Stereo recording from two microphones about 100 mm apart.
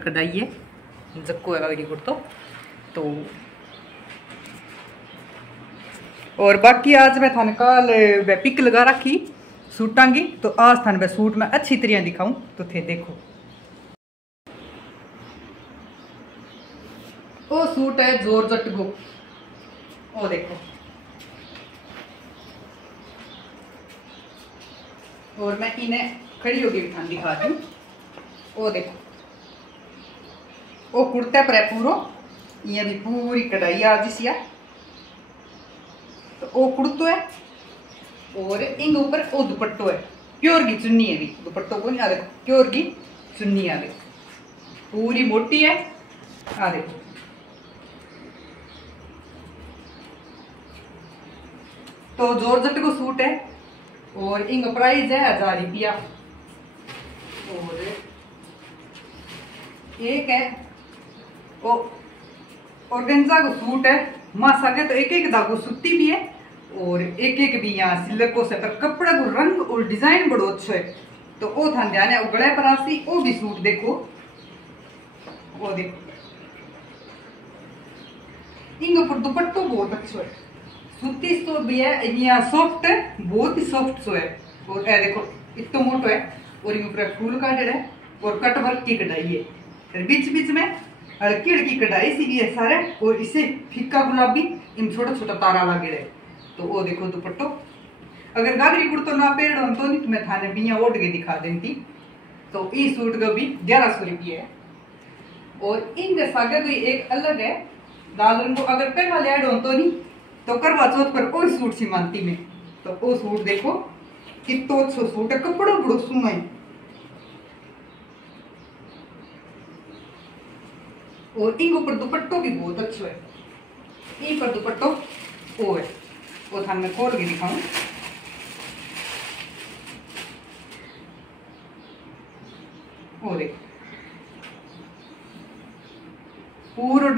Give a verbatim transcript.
Когда є за кое गुर्तो तो और बाकी आज मैं थाने कल पिक लगा रखी सूटां की, तो आज थाने मैं सूट मैं अच्छी तरह दिखाऊं तो थे देखो। वो सूट है जॉर्जेट गो, वो देखो, और मैं इन्हें खड़ी होगी भी थाने दिखा दूं। वो देखो वो कुर्ता पर है पूरो, ये भी पूरी कढ़ाई आ जिसिया, तो वो कुर्तो है और इन ऊपर वो दुपट्टो है, प्योर की चुन्नी है भी, दुपट्टो को नहीं आ देखो, प्योर की चुन्नी आ देखो, पूरी मोटी है आ देखो। तो जॉर्जेट को सूट है और इनका प्राइस है हजार रुपया, और एक है वो ऑर्गेन्जा को सूट है माँ सके तो एक एक धागो सुती भी है और एक एक भी यहाँ सिलको से, पर कपड़ा को रंग और डिजाइन बड़ो अच्छो है, तो वो था ध्यान है उगड़े पर आसी वो भी सूट देखो, वो देखो इनके ऊपर दुपट्टो बहुत अच्छो है, सूती सो भी है, यहाँ सॉफ्ट है, बहुत ही सॉफ्ट सो है, और ए देखो इतना मोटो है, और इन ऊपर फूल काटे है और कट वर्क की कढ़ाई है, बीच बीच में हल्की हल्की कढ़ाई सी भी है सारे, और इसे फीका गुलाबी इन छोटा छोटा तारा लगे रहे, तो वो देखो दुपट्टो। अगर गागरी कुर्तो ना पेड़ हो तो नहीं तो मैं थाने बिया ओढ़ के दिखा देती। तो इस सूट का भी ग्यारह सौ रुपये है, और इन सागे तो एक अलग है लाल रंग को, अगर पहला लेड हो तो नहीं तो करवा चौथ पर कोई सूट सी मानती में, तो वो सूट देखो कितना अच्छा सूट है, कपड़ा बड़ो सुना है, और इन ऊपर दुपट्टो भी बहुत अच्छा है, इन पर दुपट्टो वो है, वो थान मैं खोल के दिखाऊं। वो देखो पूरा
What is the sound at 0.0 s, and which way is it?
Speech, 20° left (ahead or behind).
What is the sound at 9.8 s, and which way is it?
Speech, 15° left (ahead or behind).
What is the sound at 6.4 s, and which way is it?
Speech, 10° left (ahead or behind).